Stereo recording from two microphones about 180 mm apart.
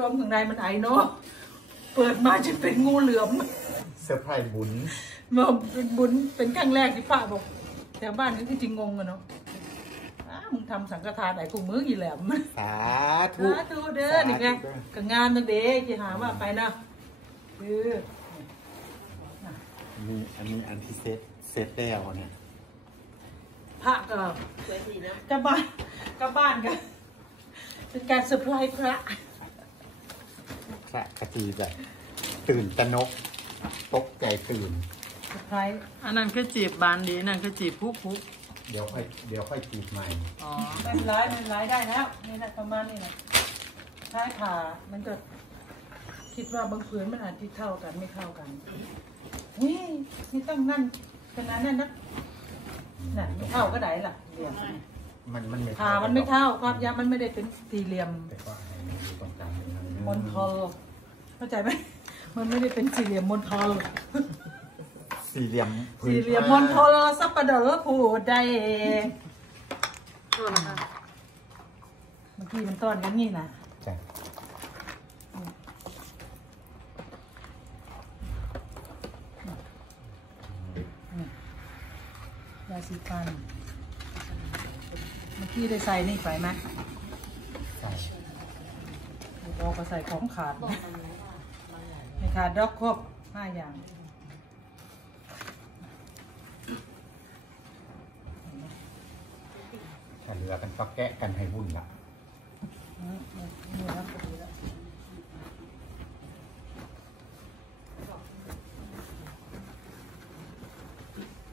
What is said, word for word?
ข้างในมันไหนเนาะเปิดมาจะเป็นงูเหลือมเซอร์ไพรส์บุญมาเป็นบุญเป็นครั้งแรกที่ป้าบอกแถวบ้านนี่คือจริงงงกันเนาะมึงทำสังฆทานไหนกูมือกี่แหลมสาธุสาธุเด้อนี่ไงกับงานนั่นเด้จะหาว่าไปนะคือมีอันนี้อันที่เซตเซตแล้วเนี่ยพระก็กลับบ้านกลับบ้านกันเป็นการเซอร์ไพรส์พระพระกะทิแบบตื่นตระหนกตกใจตื่นเซอร์ไพรส์อันนั้นก็จีบบานดีนั่นก็จีบพุกพุกเดี๋ยวค่อยเดี๋ยวค่อยจีบใหม่อ๋อไม่เป็นไรไม่เป็นไรได้แล้วนี่นะประมาณนี้นะท้ายผ่ามันก็คิดว่าบางผืนมันอาจจะเท่ากันไม่เท่ากันนี่นี่ต้องนั่นขนาดนั้นนะนั่นไม่เท่าก็ได้ล่ะเหลี่ยมมันมันผ่ามันไม่เท่าความยาวมันไม่ได้เป็นสี่เหลี่ยมมอนทอลเข้าใจไหมมันไม่ได้เป็นสี่เหลี่ยมมอนทอลสี่เหลี่ยมสี่เหลี่ยมมอนทอลซับปะเดอร์ผู้ใดเมื่อกี้มันต้อนกันนี่นะยาสีฟันเมื่อกี้ได้ใส่นี่ไปไหมใส่เราก็ใส่ของขาดไม่ขาดดอกครบห้าอย่างถ้าเหลือกันก็แกะกันให้วุ่นละ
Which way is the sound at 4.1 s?
20° left (ahead or behind).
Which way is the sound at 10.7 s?
5° left (ahead or behind).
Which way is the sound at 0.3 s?
Centre (ahead or behind).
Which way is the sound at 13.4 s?
Centre (ahead or behind).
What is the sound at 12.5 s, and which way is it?
Speech, 30° left (ahead or behind).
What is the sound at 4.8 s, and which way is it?
Speech, centre (ahead or behind).